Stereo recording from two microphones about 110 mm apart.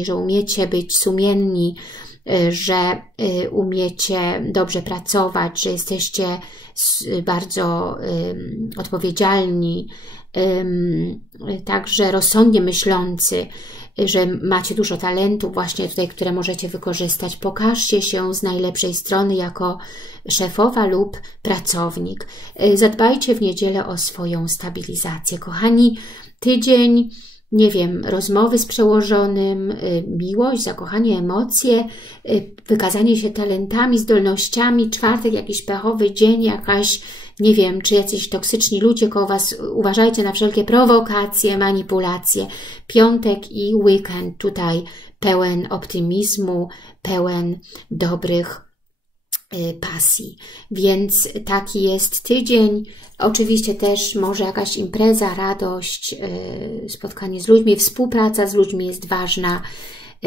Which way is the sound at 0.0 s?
35° left (ahead or behind).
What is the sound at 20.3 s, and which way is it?
A woman's voice, 40° left (ahead or behind).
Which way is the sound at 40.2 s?
40° left (ahead or behind).